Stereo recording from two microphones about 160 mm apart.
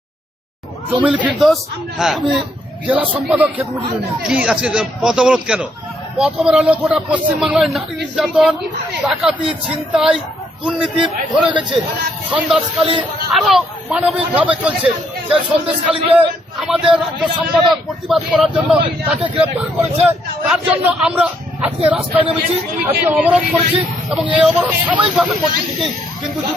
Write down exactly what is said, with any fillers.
জমিল ফিরদৌস, আমি জেলা সম্পাদক ক্ষেত মজুর ইউনিয়ন। কি আজকে পথ অবরোধ কেন? পথ অবরোধ হলো গোটা পশ্চিমবাংলায় নারী নির্যাতন, ডাকাতি, ছিনতাই, দুর্নীতি ধরে গেছে। সন্দেশখালী আরো মানবিক ভাবে চলছে। সেই সন্দেশখালীতে আমাদের রাজ্য সম্পাদক প্রতিবাদ করার জন্য তাকে গ্রেপ্তার করেছে। তার জন্য আমরা আজকে রাস্তায় নেমেছি, আজকে অবরোধ করেছি এবং এই অবরোধ সাময়িকভাবে করছি ঠিকই, কিন্তু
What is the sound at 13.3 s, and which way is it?
A man's voice, centre (ahead or behind).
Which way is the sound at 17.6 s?
Centre (ahead or behind).